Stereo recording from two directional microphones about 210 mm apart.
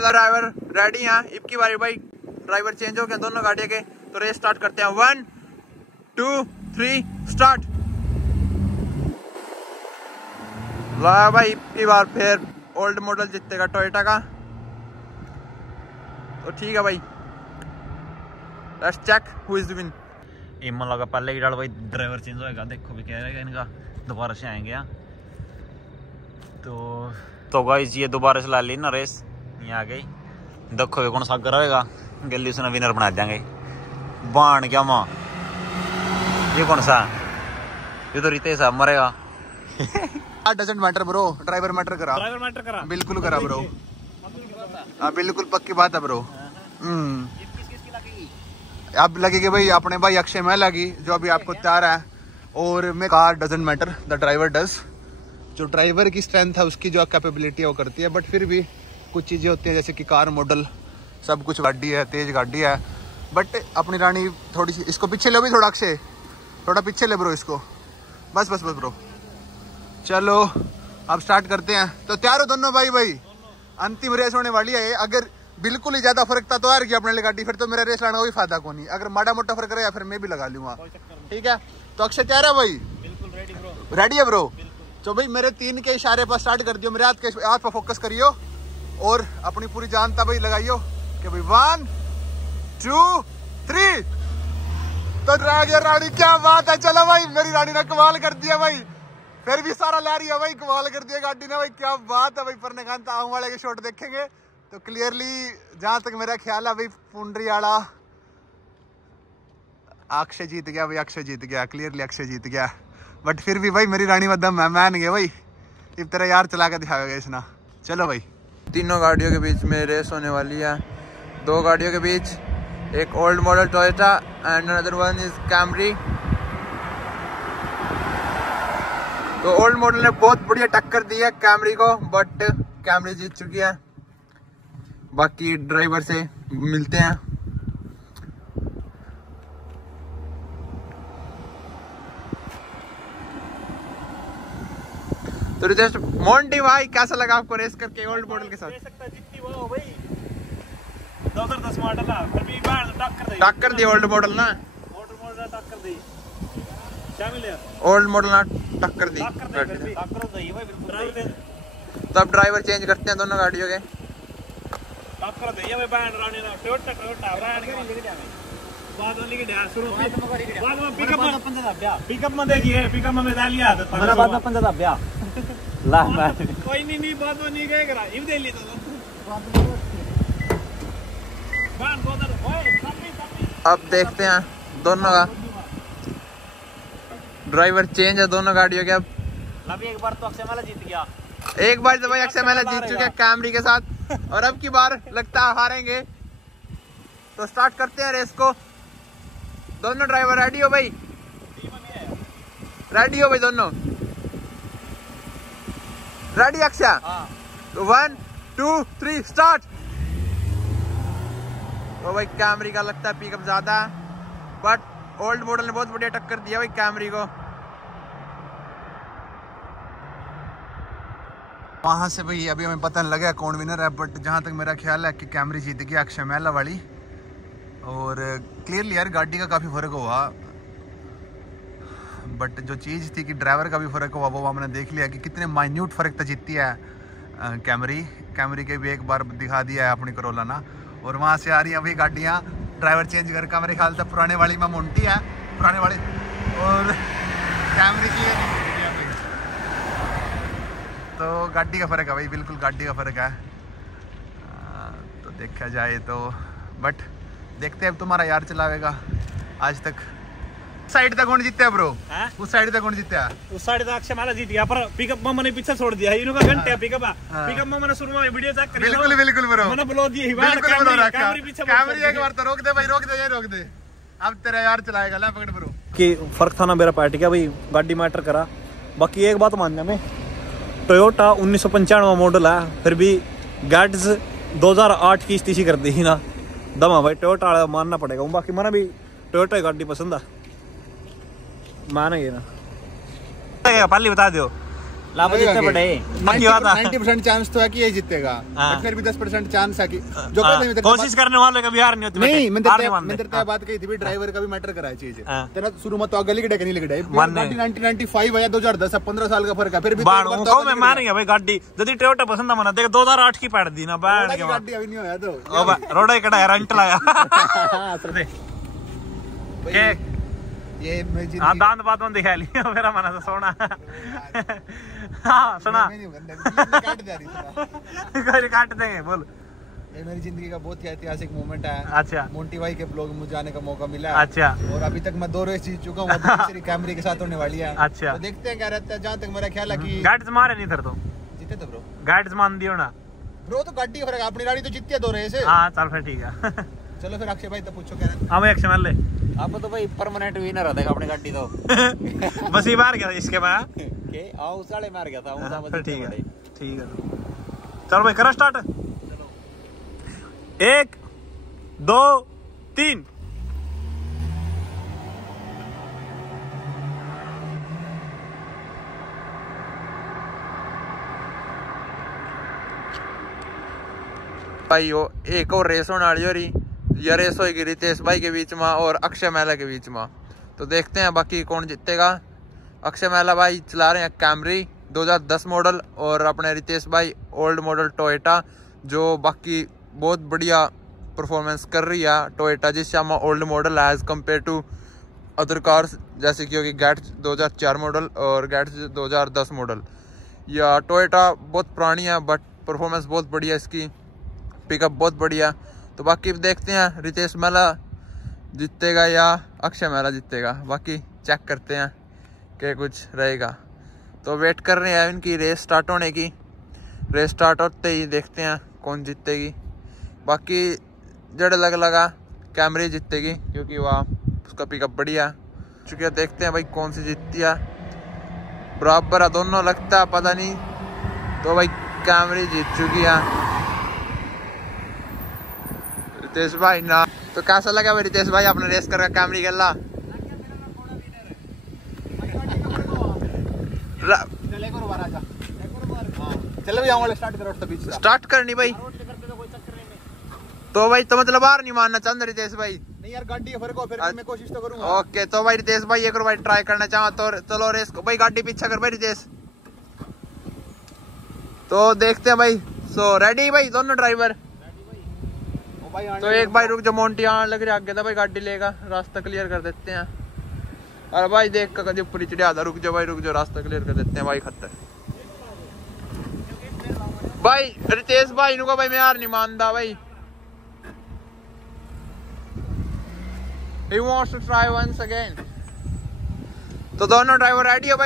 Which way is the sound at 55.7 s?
45° right (ahead or behind).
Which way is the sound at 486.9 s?
15° right (ahead or behind).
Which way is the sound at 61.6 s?
5° right (ahead or behind).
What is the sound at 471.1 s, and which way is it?
A man's voice, 5° left (ahead or behind).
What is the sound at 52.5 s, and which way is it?
A man's voice, centre (ahead or behind).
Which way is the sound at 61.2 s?
20° right (ahead or behind).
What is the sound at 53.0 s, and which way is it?
A man's voice, 15° right (ahead or behind).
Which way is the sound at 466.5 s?
15° right (ahead or behind).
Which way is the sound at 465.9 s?
Centre (ahead or behind).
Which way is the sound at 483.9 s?
25° right (ahead or behind).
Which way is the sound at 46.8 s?
10° right (ahead or behind).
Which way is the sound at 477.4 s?
5° right (ahead or behind).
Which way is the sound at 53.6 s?
Centre (ahead or behind).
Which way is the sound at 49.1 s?
15° right (ahead or behind).